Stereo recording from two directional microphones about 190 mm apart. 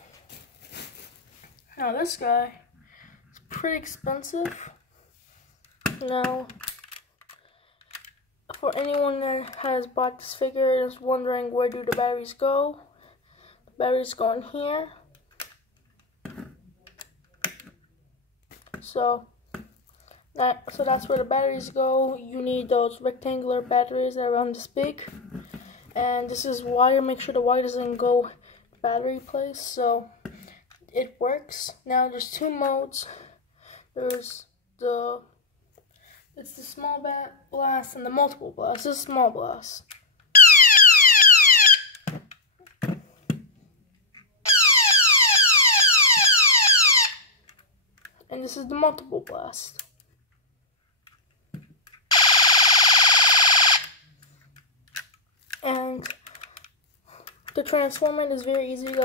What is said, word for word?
Now this guy is pretty expensive. Now, for anyone that has bought this figure and is wondering where do the batteries go, the batteries go in here. So that so that's where the batteries go. You need those rectangular batteries that are around this big, and this is wire. Make sure the wire doesn't go battery place, so it works. Now there's two modes. There's the it's the small blast and the multiple blast. This is small blast. And this is the multiple blast. And the transformer is very easy to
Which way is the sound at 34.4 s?
40° left (ahead or behind).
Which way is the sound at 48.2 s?
35° left (ahead or behind).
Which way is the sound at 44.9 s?
15° left (ahead or behind).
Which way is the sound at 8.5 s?
30° left (ahead or behind).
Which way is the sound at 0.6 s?
60° left (ahead or behind).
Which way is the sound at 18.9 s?
30° left (ahead or behind).